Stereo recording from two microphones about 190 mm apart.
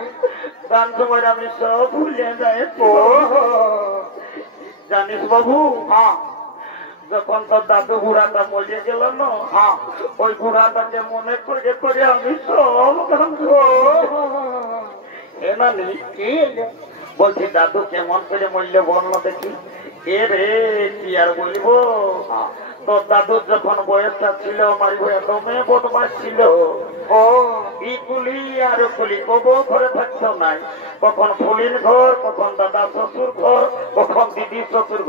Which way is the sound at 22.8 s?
40° left (ahead or behind).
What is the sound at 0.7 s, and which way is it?
Speech, 40° left (ahead or behind).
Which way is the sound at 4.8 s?
40° left (ahead or behind).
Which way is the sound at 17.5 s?
40° left (ahead or behind).